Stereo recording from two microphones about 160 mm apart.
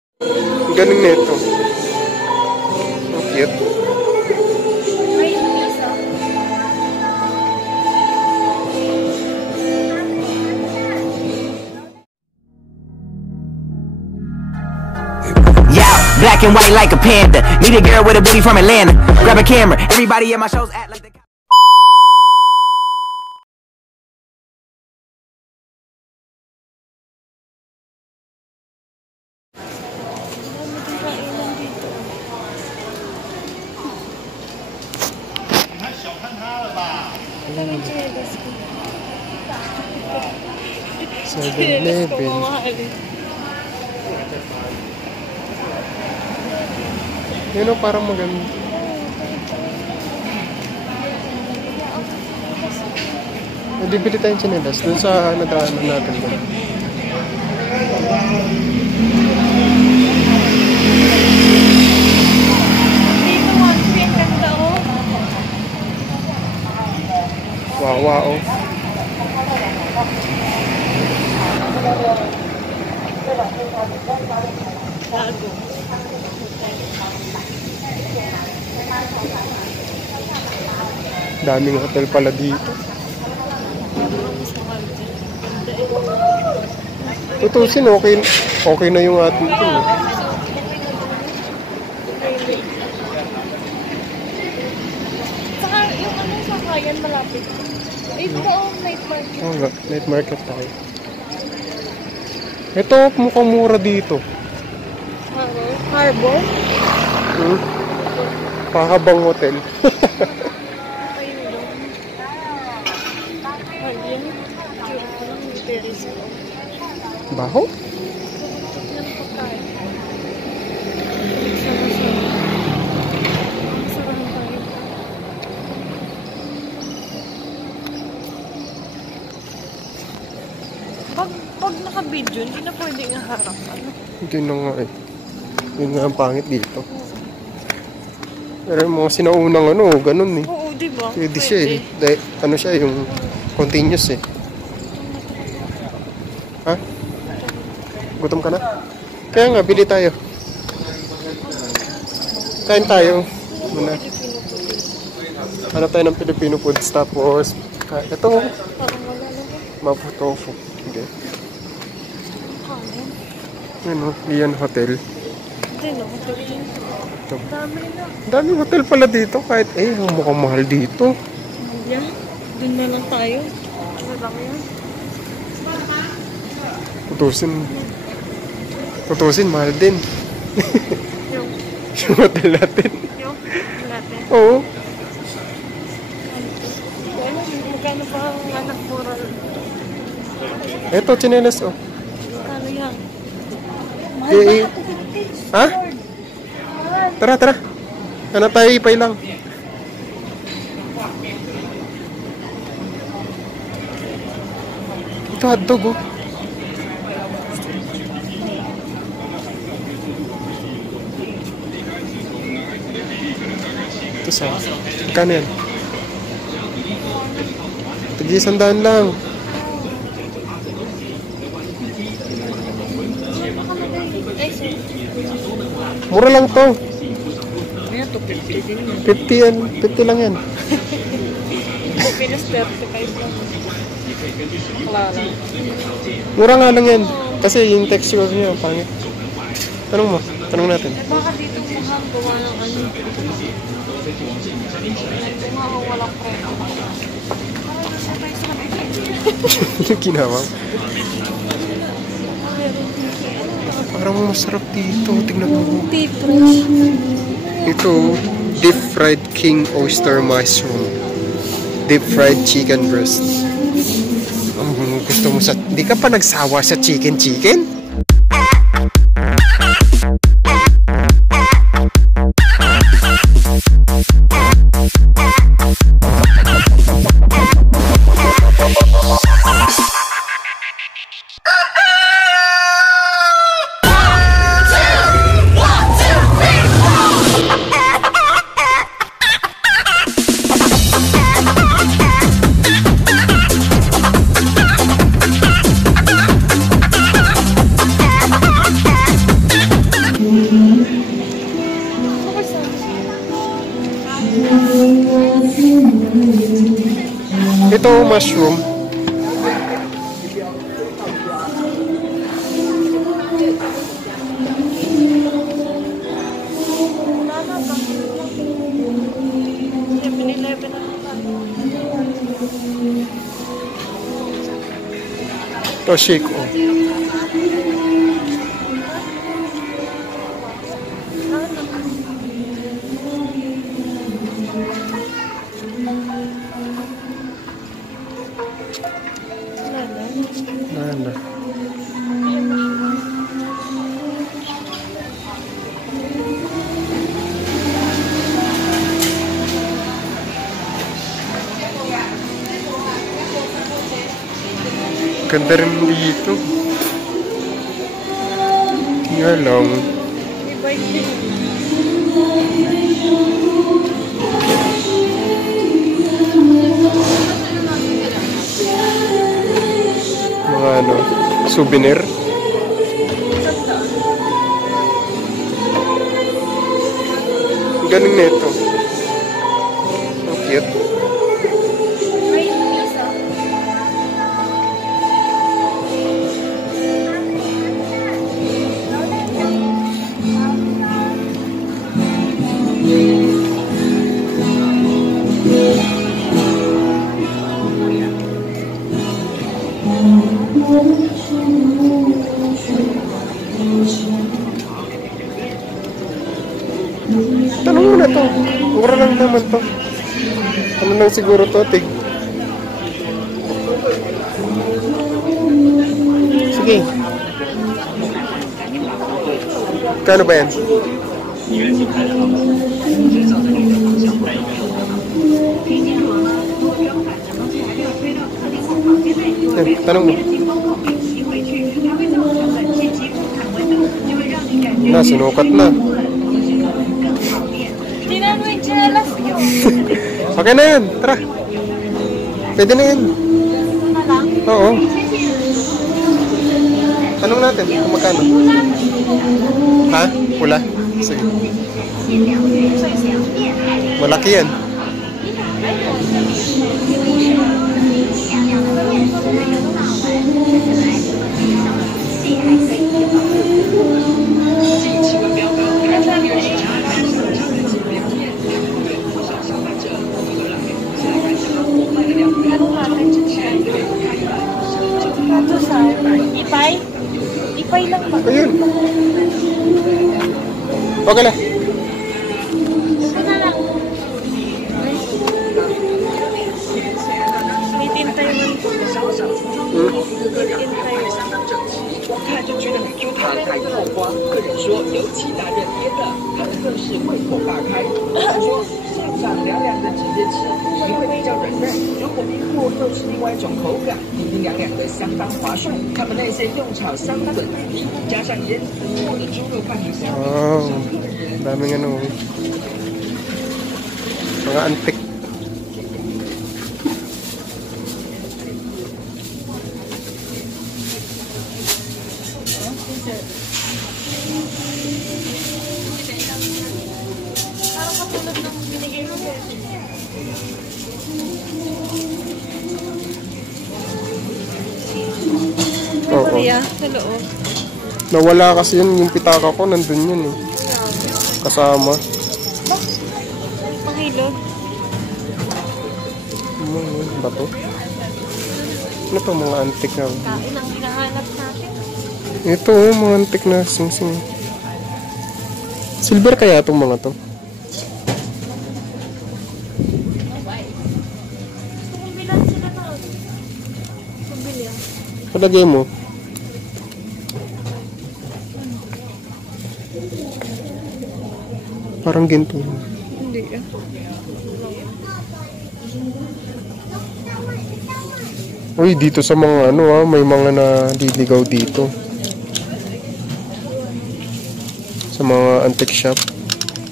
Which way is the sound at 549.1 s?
10° left (ahead or behind).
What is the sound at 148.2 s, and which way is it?
Speech, 15° left (ahead or behind).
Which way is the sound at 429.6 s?
5° left (ahead or behind).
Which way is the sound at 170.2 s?
Centre (ahead or behind).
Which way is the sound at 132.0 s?
30° left (ahead or behind).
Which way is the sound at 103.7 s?
15° left (ahead or behind).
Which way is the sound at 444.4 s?
10° left (ahead or behind).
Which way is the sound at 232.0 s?
20° left (ahead or behind).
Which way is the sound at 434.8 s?
5° left (ahead or behind).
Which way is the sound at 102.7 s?
5° left (ahead or behind).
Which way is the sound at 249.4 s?
30° left (ahead or behind).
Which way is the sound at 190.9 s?
10° right (ahead or behind).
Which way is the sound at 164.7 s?
10° left (ahead or behind).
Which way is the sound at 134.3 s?
Centre (ahead or behind).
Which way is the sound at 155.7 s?
Centre (ahead or behind).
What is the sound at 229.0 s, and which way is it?
Speech, 15° left (ahead or behind).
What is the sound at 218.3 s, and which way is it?
Speech, 15° left (ahead or behind).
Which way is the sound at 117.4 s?
25° left (ahead or behind).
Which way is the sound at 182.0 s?
5° left (ahead or behind).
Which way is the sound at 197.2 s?
15° left (ahead or behind).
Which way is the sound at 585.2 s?
Centre (ahead or behind).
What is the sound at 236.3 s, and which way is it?
A man's voice, 30° left (ahead or behind).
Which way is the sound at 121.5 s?
90° left.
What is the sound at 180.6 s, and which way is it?
Speech, 20° left (ahead or behind).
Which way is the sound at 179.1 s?
5° left (ahead or behind).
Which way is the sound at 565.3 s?
35° left (ahead or behind).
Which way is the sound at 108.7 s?
15° left (ahead or behind).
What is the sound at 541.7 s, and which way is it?
Speech, 5° right (ahead or behind).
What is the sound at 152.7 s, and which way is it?
Speech, 5° left (ahead or behind).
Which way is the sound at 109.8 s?
35° left (ahead or behind).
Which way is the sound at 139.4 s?
Centre (ahead or behind).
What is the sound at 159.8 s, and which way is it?
Speech, 15° right (ahead or behind).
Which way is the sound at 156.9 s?
10° right (ahead or behind).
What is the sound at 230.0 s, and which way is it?
Speech, 30° left (ahead or behind).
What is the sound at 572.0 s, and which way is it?
Speech, 15° left (ahead or behind).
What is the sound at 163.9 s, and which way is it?
Speech, 10° left (ahead or behind).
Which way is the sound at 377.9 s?
Centre (ahead or behind).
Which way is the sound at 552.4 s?
15° left (ahead or behind).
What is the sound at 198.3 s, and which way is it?
Speech, centre (ahead or behind).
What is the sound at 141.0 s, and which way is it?
Speech, 20° left (ahead or behind).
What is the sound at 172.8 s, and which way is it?
Speech, 90° left.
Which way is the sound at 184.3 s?
10° right (ahead or behind).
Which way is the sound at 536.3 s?
55° right (ahead or behind).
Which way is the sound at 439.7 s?
5° right (ahead or behind).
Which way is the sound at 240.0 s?
Centre (ahead or behind).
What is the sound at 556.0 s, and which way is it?
Speech, 30° left (ahead or behind).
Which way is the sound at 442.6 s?
20° left (ahead or behind).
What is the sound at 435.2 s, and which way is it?
A man's voice, 5° right (ahead or behind).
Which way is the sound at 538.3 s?
15° left (ahead or behind).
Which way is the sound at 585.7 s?
5° left (ahead or behind).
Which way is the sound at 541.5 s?
10° left (ahead or behind).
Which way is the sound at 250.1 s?
15° left (ahead or behind).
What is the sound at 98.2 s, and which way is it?
Speech, 65° left (ahead or behind).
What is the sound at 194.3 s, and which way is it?
Speech, 5° right (ahead or behind).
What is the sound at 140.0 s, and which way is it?
Speech, 5° left (ahead or behind).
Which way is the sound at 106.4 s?
35° right (ahead or behind).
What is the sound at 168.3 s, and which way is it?
Speech, 5° left (ahead or behind).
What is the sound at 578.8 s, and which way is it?
Speech, centre (ahead or behind).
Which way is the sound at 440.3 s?
5° left (ahead or behind).